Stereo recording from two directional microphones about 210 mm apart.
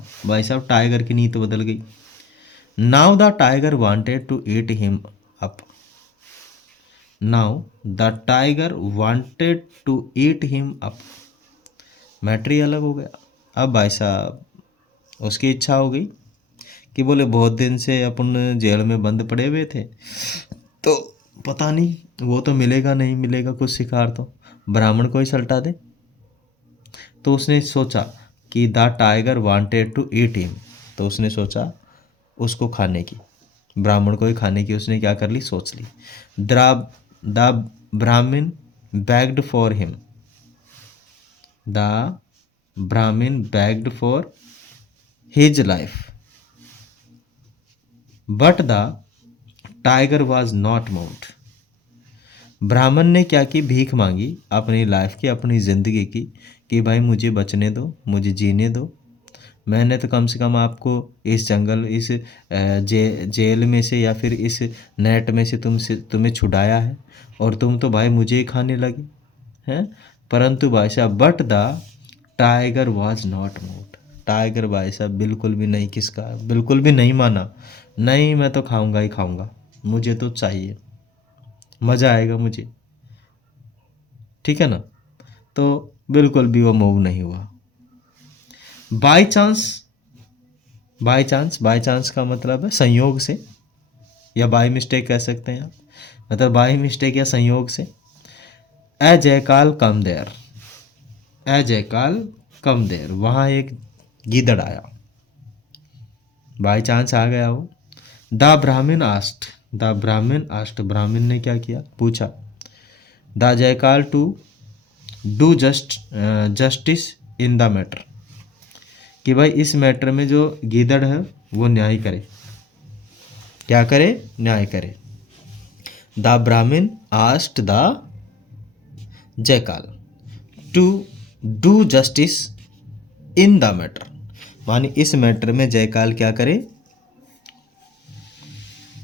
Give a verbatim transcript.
भाई साहब टाइगर की नीयत बदल गई। Now the tiger wanted to eat him up. Now the tiger wanted to eat him up. Matter ही अलग हो गया। अब भाई साहब उसकी इच्छा हो गई कि बोले बहुत दिन से अपन जेल में बंद पड़े हुए थे, तो पता नहीं वो तो मिलेगा नहीं मिलेगा कुछ शिकार, तो ब्राह्मण को ही सल्टा दे। तो उसने सोचा कि the tiger wanted to eat him, तो उसने सोचा उसको खाने की, ब्राह्मण को ही खाने की उसने क्या कर ली, सोच ली। द ब्राह्मण बेग्ड फॉर हिम। द ब्राह्मण bagged for his life but the tiger was not moved. ब्राह्मण ने क्या की, भीख मांगी अपनी लाइफ की, अपनी ज़िंदगी की, कि भाई मुझे बचने दो, मुझे जीने दो। मैंने तो कम से कम आपको इस जंगल, इस जे, जेल में से या फिर इस नेट में से तुमसे तुम्हें छुड़ाया है, और तुम तो भाई मुझे ही खाने लगे हैं। परंतु भाई साहब but the tiger was not moved. Tiger भाई साहब बिल्कुल भी नहीं, किसका बिल्कुल भी नहीं माना। नहीं, मैं तो खाऊंगा ही खाऊंगा, मुझे तो चाहिए, मज़ा आएगा मुझे, ठीक है ना। तो बिल्कुल भी वो मूव नहीं हुआ। By chance, by chance by chance का मतलब है संयोग से, या बाय मिस्टेक कह सकते हैं आप, मतलब बाय मिस्टेक या संयोग से। ए जयकाल कम देर। ए जयकाल कम देर। वहाँ एक गीदड़ आया, बाय चांस आ गया वो। द ब्राह्मण आस्ट। द ब्राह्मण आस्ट। ब्राह्मण ने क्या किया, पूछा। The जयकाल to do just justice in the matter, कि भाई इस मैटर में जो गीदड़ है वो न्याय करे। क्या करे, न्याय करे। द ब्राह्मण asked the जयकाल to do justice in the matter, मानी इस मैटर में जयकाल क्या करे,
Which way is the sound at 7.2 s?
60° left (ahead or behind).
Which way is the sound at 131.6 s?
50° left (ahead or behind).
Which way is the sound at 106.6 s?
50° left (ahead or behind).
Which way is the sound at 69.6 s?
55° left (ahead or behind).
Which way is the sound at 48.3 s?
55° left (ahead or behind).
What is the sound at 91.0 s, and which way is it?
Speech, 55° left (ahead or behind).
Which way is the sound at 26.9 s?
55° left (ahead or behind).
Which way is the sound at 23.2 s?
50° left (ahead or behind).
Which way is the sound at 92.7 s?
50° left (ahead or behind).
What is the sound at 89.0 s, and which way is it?
Speech, 55° left (ahead or behind).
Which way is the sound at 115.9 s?
55° left (ahead or behind).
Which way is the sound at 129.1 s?
45° left (ahead or behind).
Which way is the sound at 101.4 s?
60° left (ahead or behind).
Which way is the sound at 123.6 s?
45° left (ahead or behind).